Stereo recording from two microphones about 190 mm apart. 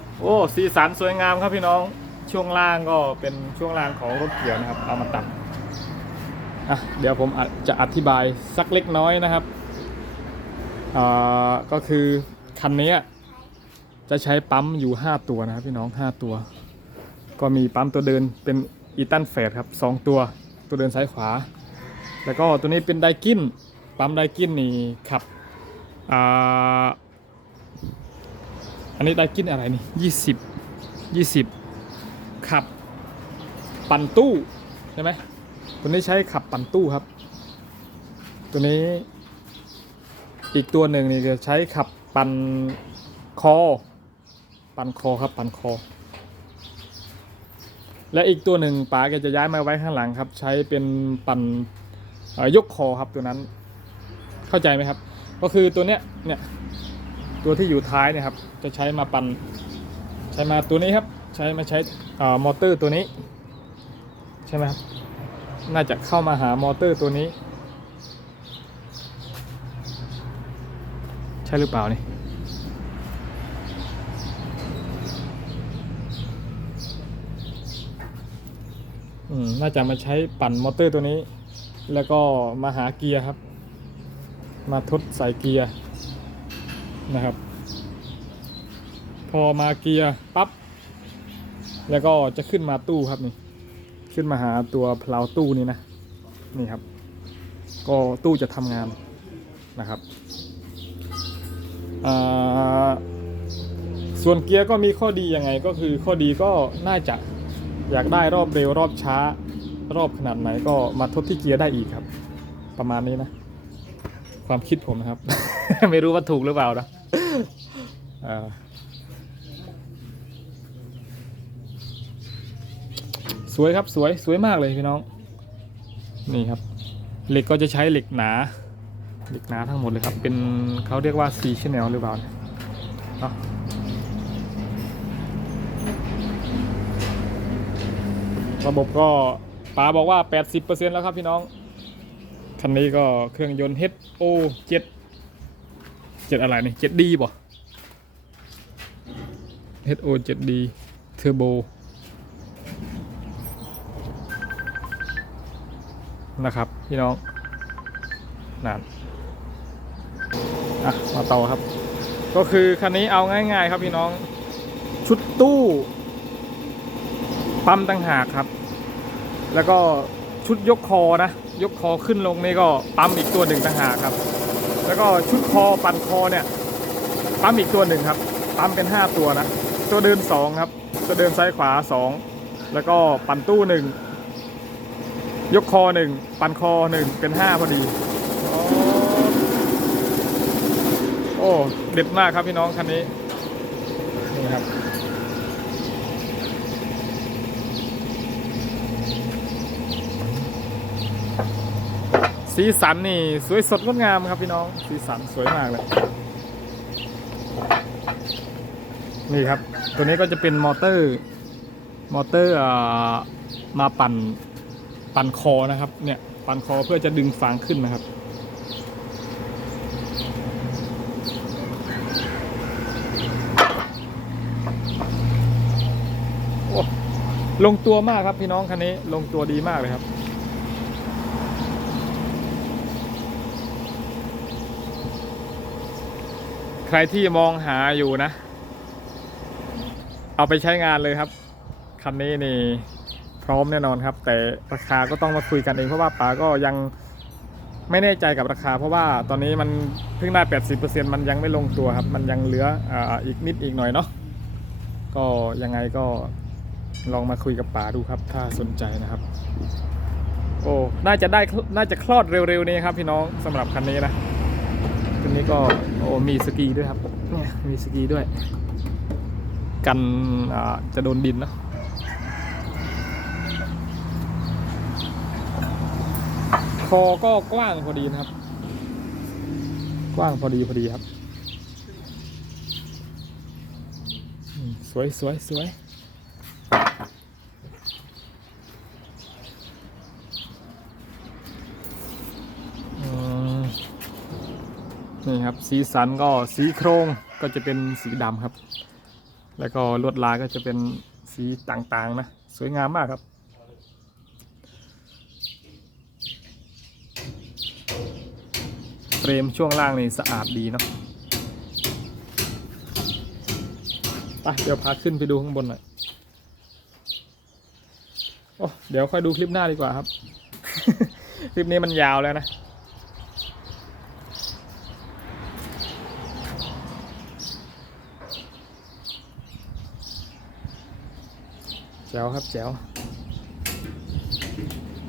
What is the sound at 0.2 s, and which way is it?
Speech, 5° right (ahead or behind).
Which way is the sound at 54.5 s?
25° right (ahead or behind).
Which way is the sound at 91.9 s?
30° right (ahead or behind).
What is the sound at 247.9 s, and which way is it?
Speech, 15° right (ahead or behind).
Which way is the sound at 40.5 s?
20° right (ahead or behind).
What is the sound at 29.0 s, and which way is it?
Speech, 30° right (ahead or behind).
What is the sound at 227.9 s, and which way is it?
Speech, 25° left (ahead or behind).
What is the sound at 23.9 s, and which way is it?
Speech, 30° right (ahead or behind).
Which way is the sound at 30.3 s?
65° right (ahead or behind).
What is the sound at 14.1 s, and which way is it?
Speech, 25° right (ahead or behind).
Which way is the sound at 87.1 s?
35° right (ahead or behind).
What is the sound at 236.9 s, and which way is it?
Speech, 5° right (ahead or behind).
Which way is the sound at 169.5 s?
15° right (ahead or behind).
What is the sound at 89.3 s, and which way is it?
Speech, 40° right (ahead or behind).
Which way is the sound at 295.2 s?
20° right (ahead or behind).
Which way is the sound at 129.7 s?
Centre (ahead or behind).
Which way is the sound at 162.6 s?
5° right (ahead or behind).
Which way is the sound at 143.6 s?
50° right (ahead or behind).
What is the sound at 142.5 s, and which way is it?
Speech, 50° right (ahead or behind).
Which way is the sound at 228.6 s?
5° left (ahead or behind).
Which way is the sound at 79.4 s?
35° right (ahead or behind).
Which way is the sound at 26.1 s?
55° right (ahead or behind).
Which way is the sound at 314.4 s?
25° right (ahead or behind).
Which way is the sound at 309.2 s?
10° right (ahead or behind).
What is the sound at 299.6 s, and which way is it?
Speech, centre (ahead or behind).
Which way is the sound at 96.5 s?
10° right (ahead or behind).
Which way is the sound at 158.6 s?
Centre (ahead or behind).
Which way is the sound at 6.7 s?
20° right (ahead or behind).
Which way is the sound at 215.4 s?
30° right (ahead or behind).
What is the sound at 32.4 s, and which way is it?
Speech, 50° right (ahead or behind).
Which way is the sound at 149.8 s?
55° right (ahead or behind).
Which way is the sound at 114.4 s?
35° right (ahead or behind).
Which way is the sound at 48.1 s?
25° right (ahead or behind).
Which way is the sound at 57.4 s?
15° right (ahead or behind).